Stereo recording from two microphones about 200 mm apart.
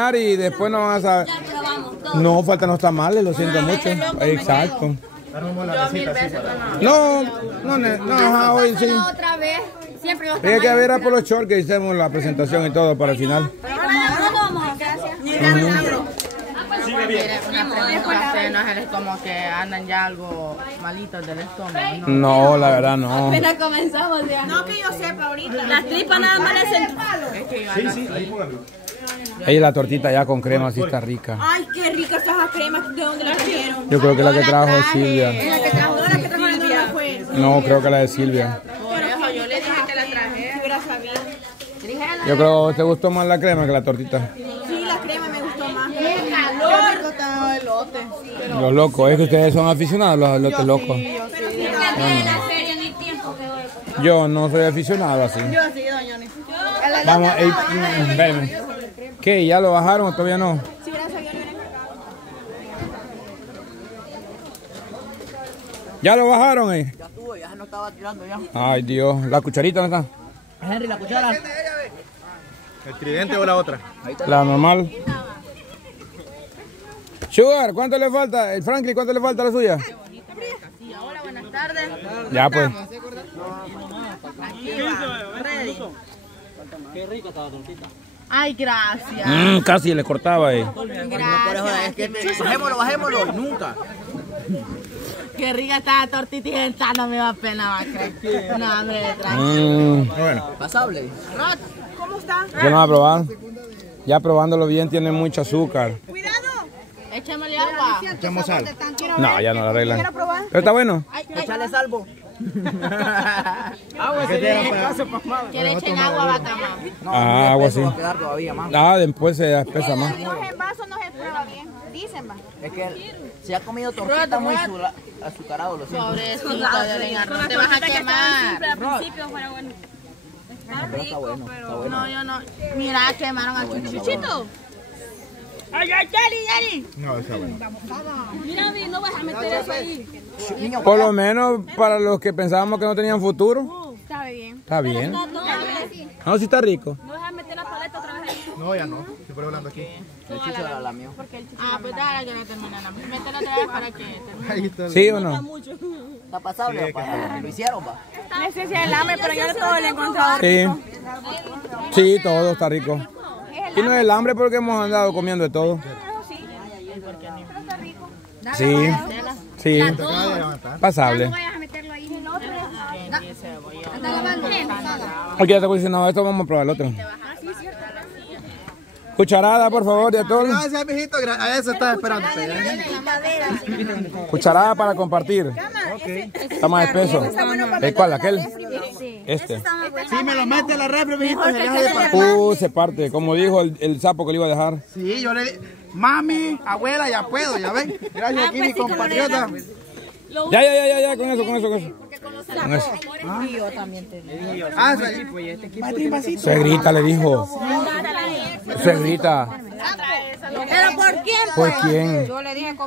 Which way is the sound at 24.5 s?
70° left (ahead or behind).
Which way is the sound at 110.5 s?
15° left (ahead or behind).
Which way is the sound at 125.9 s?
30° left (ahead or behind).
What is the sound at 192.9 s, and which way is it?
Speech, 45° left (ahead or behind).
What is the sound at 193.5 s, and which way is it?
A man's voice, 25° left (ahead or behind).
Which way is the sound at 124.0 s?
40° left (ahead or behind).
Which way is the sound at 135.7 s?
40° left (ahead or behind).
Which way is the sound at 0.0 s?
Centre (ahead or behind).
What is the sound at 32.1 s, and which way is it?
A woman's voice, 30° left (ahead or behind).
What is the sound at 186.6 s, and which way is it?
Speech, 25° left (ahead or behind).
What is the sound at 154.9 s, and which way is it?
Speech, 15° left (ahead or behind).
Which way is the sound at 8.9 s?
55° right (ahead or behind).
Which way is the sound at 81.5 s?
65° left (ahead or behind).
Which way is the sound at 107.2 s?
25° left (ahead or behind).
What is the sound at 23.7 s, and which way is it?
Speech, 35° left (ahead or behind).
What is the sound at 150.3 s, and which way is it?
Speech, 55° left (ahead or behind).